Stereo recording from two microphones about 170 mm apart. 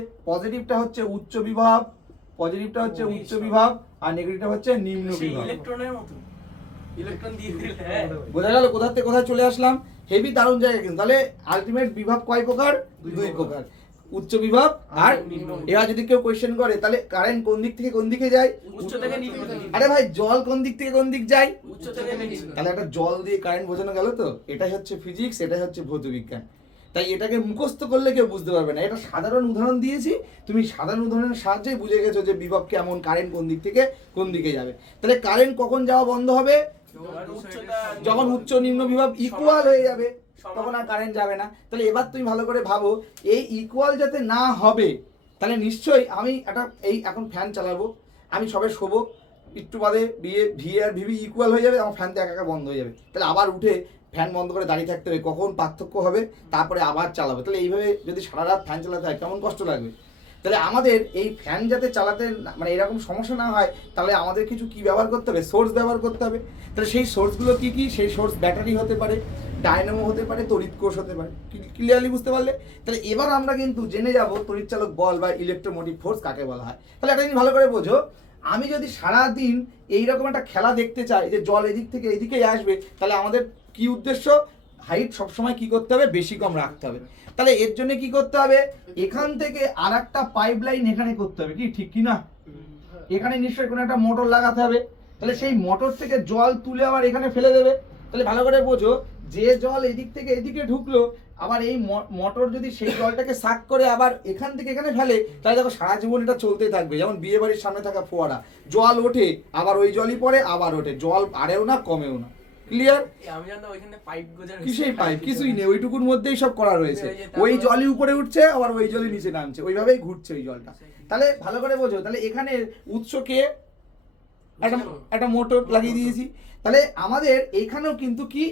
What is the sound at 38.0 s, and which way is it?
Speech, 35° left (ahead or behind).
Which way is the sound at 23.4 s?
35° left (ahead or behind).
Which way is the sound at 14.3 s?
35° left (ahead or behind).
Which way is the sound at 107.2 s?
30° left (ahead or behind).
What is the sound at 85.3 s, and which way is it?
Speech, 35° left (ahead or behind).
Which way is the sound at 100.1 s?
30° left (ahead or behind).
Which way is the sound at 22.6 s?
45° left (ahead or behind).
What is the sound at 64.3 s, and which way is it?
Speech, 25° left (ahead or behind).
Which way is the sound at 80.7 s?
35° left (ahead or behind).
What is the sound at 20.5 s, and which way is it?
Speech, 45° left (ahead or behind).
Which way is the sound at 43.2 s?
25° left (ahead or behind).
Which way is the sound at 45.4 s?
35° left (ahead or behind).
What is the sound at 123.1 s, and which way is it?
A man's voice, 40° left (ahead or behind).